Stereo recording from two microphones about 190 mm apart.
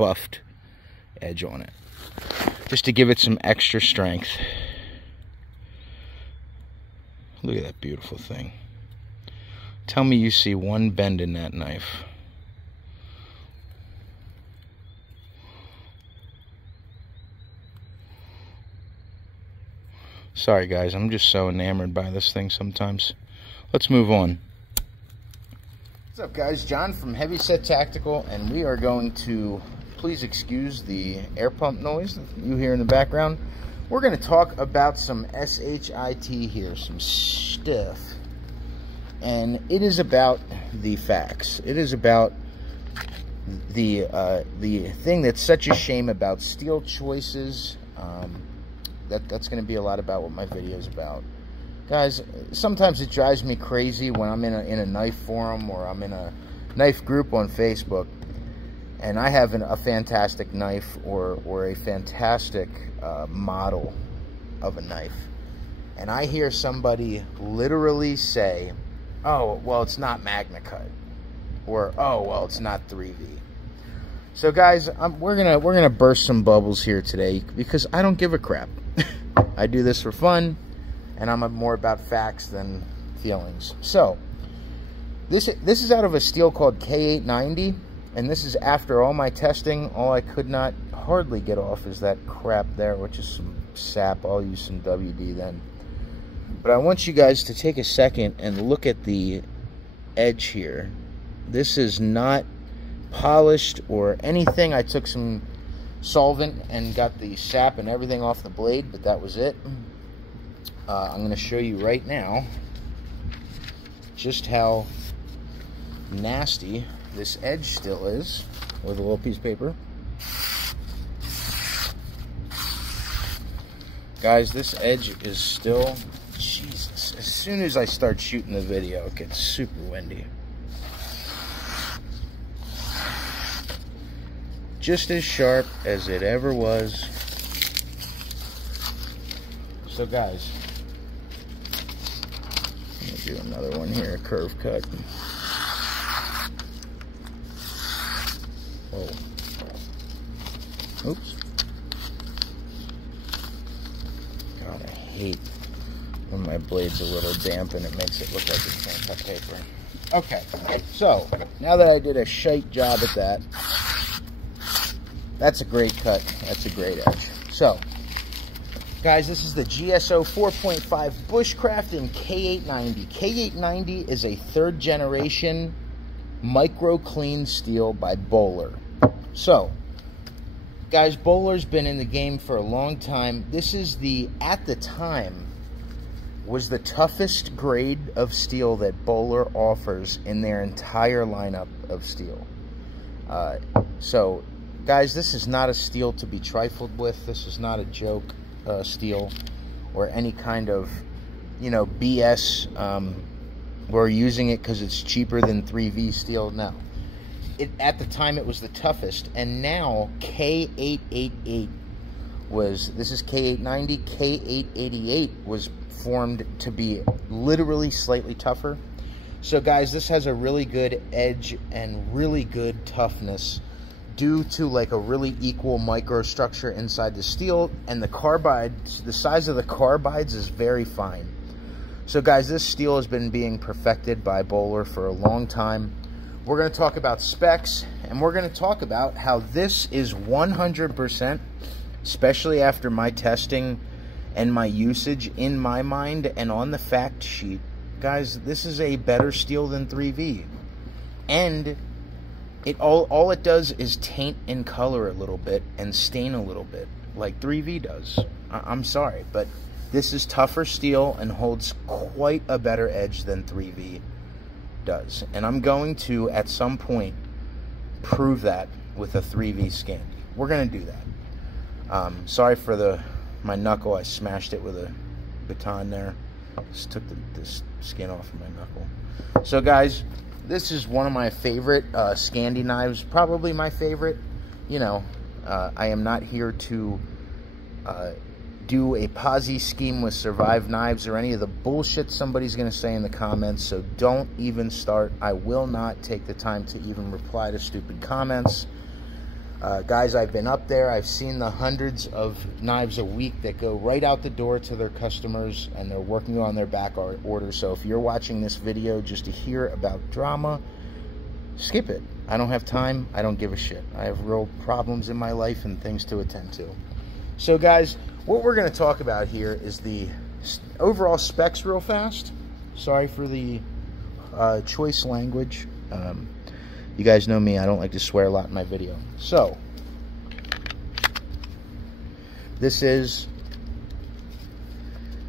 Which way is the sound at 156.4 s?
25° left (ahead or behind).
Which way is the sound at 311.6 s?
10° left (ahead or behind).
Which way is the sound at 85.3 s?
20° left (ahead or behind).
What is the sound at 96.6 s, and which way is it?
Speech, 10° left (ahead or behind).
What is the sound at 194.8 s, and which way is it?
Speech, 10° left (ahead or behind).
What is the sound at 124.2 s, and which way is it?
Speech, 25° right (ahead or behind).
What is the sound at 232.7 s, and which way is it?
Speech, 15° left (ahead or behind).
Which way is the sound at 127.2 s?
15° right (ahead or behind).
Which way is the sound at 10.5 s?
Centre (ahead or behind).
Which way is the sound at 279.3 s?
15° right (ahead or behind).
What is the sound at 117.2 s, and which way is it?
Speech, 15° right (ahead or behind).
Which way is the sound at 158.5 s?
55° left (ahead or behind).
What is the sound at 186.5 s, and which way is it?
Speech, 10° left (ahead or behind).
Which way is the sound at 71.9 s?
10° left (ahead or behind).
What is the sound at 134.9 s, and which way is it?
Speech, 5° left (ahead or behind).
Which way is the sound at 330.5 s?
25° left (ahead or behind).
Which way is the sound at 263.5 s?
20° right (ahead or behind).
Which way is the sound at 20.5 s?
5° left (ahead or behind).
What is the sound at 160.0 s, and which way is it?
Speech, 40° left (ahead or behind).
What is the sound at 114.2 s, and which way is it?
Speech, 35° left (ahead or behind).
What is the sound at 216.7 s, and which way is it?
Speech, 25° left (ahead or behind).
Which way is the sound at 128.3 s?
Centre (ahead or behind).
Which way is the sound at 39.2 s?
20° left (ahead or behind).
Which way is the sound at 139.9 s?
30° left (ahead or behind).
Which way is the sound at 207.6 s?
30° left (ahead or behind).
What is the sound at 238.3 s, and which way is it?
Speech, 20° right (ahead or behind).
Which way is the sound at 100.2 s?
5° left (ahead or behind).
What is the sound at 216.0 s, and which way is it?
Speech, 10° left (ahead or behind).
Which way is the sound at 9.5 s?
Centre (ahead or behind).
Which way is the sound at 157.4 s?
20° left (ahead or behind).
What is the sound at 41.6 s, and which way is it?
Speech, 10° left (ahead or behind).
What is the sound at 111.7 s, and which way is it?
Speech, 45° left (ahead or behind).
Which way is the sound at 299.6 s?
10° left (ahead or behind).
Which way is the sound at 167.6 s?
35° left (ahead or behind).